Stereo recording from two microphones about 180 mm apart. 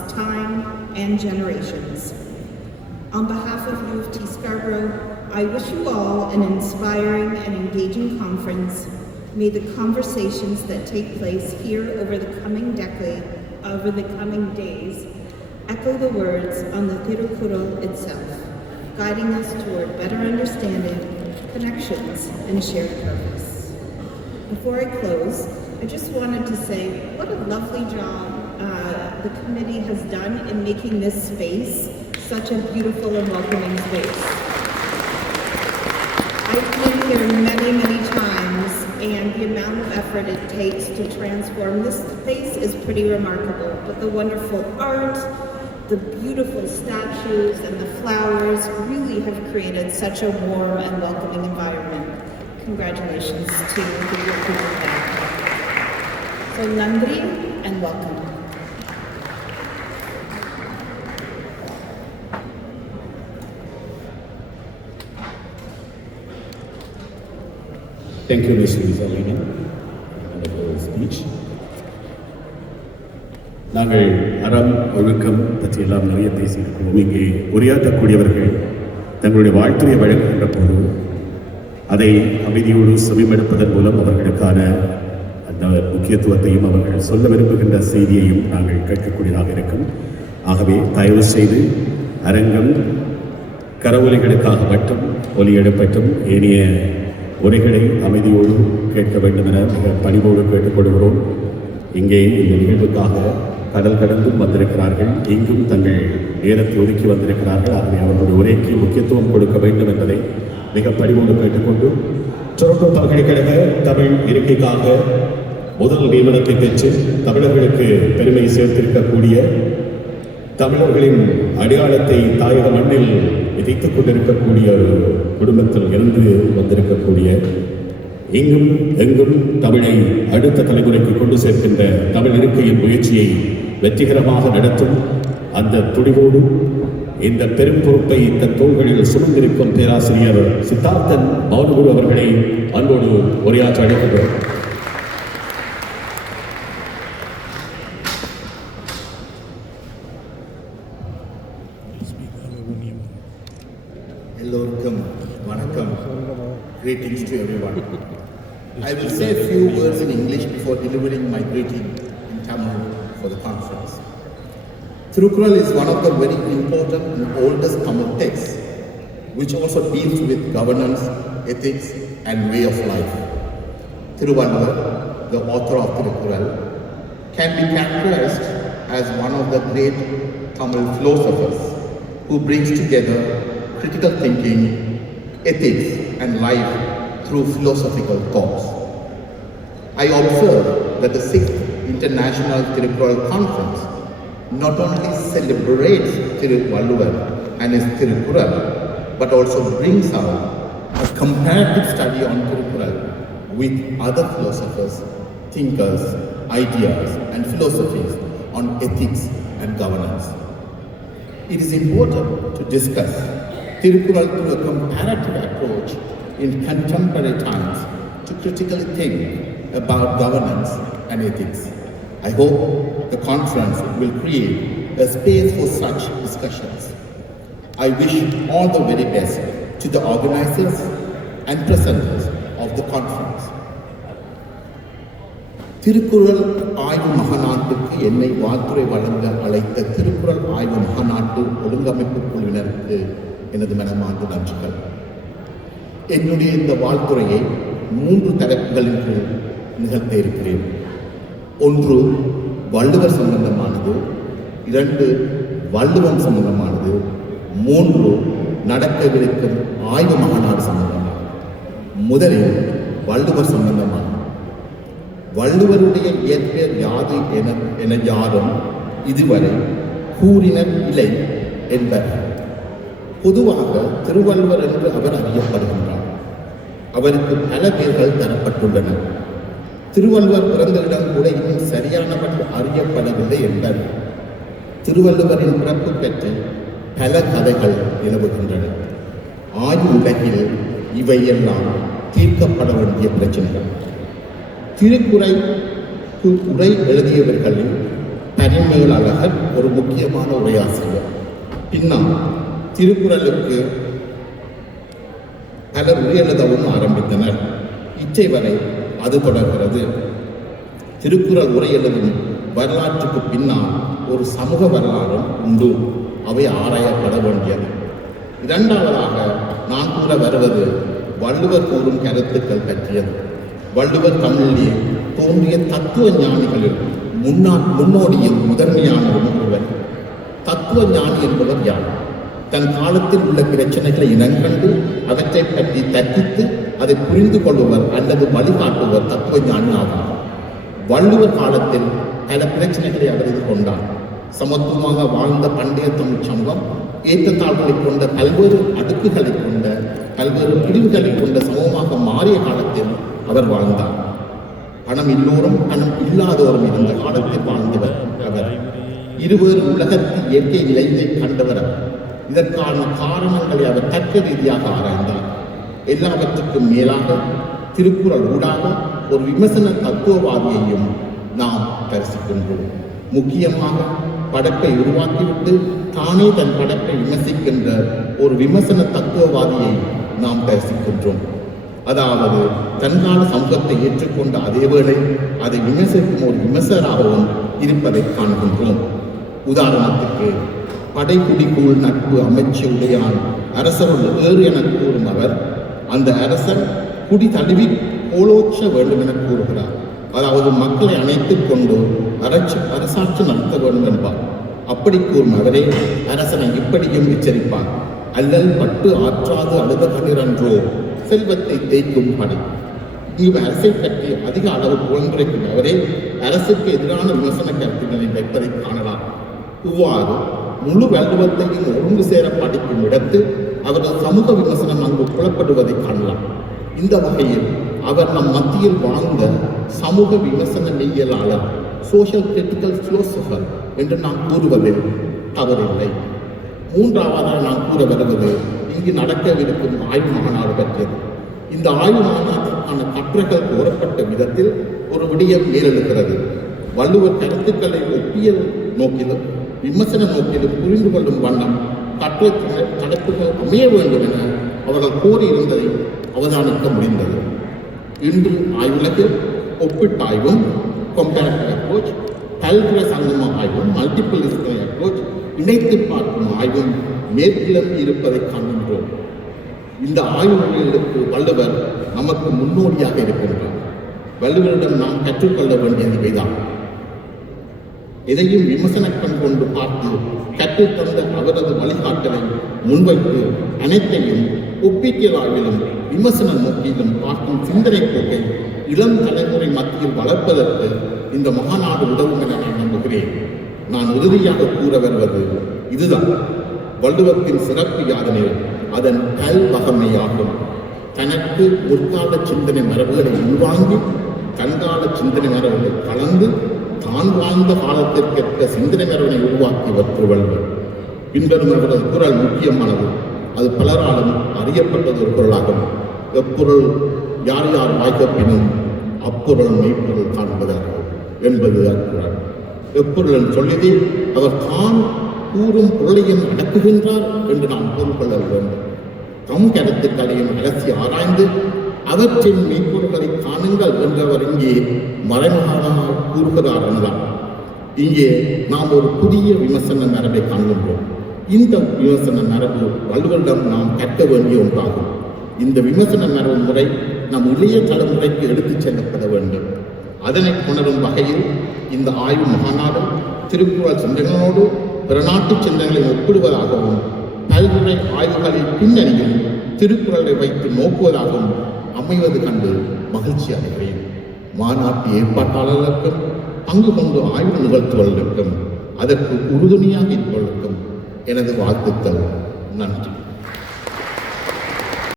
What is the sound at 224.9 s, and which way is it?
A woman's voice, 40° left (ahead or behind).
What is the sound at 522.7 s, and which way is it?
A man's voice, 40° left (ahead or behind).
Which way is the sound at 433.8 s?
35° left (ahead or behind).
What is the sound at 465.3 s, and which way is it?
A man's voice, 35° left (ahead or behind).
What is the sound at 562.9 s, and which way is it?
A man's voice, 40° left (ahead or behind).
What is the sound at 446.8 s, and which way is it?
A man's voice, 35° left (ahead or behind).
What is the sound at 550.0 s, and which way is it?
A man's voice, 40° left (ahead or behind).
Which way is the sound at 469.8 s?
40° left (ahead or behind).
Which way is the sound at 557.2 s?
40° left (ahead or behind).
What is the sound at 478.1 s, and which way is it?
A man's voice, 35° left (ahead or behind).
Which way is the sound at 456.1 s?
35° left (ahead or behind).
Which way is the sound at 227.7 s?
35° left (ahead or behind).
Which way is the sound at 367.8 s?
40° left (ahead or behind).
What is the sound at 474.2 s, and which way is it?
A man's voice, 35° left (ahead or behind).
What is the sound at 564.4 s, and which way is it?
A man's voice, 40° left (ahead or behind).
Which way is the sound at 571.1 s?
40° left (ahead or behind).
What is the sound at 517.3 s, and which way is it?
A man's voice, 35° left (ahead or behind).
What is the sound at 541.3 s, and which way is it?
A man's voice, 40° left (ahead or behind).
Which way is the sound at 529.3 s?
35° left (ahead or behind).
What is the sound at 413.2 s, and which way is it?
A man's voice, 35° left (ahead or behind).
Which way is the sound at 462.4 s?
35° left (ahead or behind).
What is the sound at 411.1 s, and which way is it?
A man's voice, 40° left (ahead or behind).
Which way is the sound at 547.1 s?
35° left (ahead or behind).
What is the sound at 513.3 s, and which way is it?
A man's voice, 35° left (ahead or behind).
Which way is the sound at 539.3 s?
35° left (ahead or behind).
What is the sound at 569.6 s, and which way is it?
A man's voice, 40° left (ahead or behind).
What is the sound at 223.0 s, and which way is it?
A man's voice, 40° left (ahead or behind).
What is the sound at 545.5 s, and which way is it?
A man's voice, 35° left (ahead or behind).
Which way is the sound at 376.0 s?
40° left (ahead or behind).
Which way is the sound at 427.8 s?
35° left (ahead or behind).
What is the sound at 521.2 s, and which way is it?
A man's voice, 40° left (ahead or behind).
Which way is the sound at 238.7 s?
35° left (ahead or behind).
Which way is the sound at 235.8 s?
35° left (ahead or behind).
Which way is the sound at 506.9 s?
35° left (ahead or behind).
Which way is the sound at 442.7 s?
35° left (ahead or behind).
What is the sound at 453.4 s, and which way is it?
A man's voice, 35° left (ahead or behind).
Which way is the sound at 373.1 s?
40° left (ahead or behind).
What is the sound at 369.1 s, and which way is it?
A man's voice, 40° left (ahead or behind).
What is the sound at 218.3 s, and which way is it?
A woman's voice, 40° left (ahead or behind).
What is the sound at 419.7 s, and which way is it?
A man's voice, 35° left (ahead or behind).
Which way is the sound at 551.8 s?
40° left (ahead or behind).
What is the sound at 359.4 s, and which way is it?
A man's voice, 40° left (ahead or behind).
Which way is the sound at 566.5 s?
40° left (ahead or behind).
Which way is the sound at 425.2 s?
35° left (ahead or behind).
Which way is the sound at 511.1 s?
35° left (ahead or behind).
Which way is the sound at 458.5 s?
35° left (ahead or behind).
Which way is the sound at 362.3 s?
40° left (ahead or behind).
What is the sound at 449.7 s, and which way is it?
A man's voice, 35° left (ahead or behind).